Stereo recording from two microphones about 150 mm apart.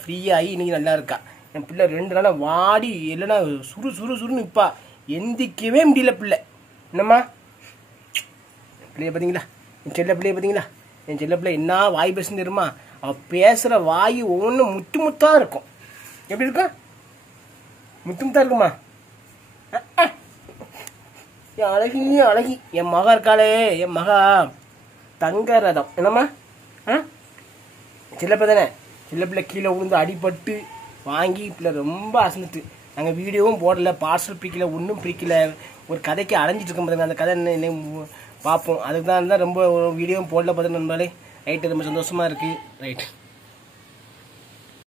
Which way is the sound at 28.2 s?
10° left (ahead or behind).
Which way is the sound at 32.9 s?
Centre (ahead or behind).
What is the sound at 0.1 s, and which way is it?
Speech, 5° left (ahead or behind).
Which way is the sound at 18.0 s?
15° left (ahead or behind).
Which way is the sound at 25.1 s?
10° left (ahead or behind).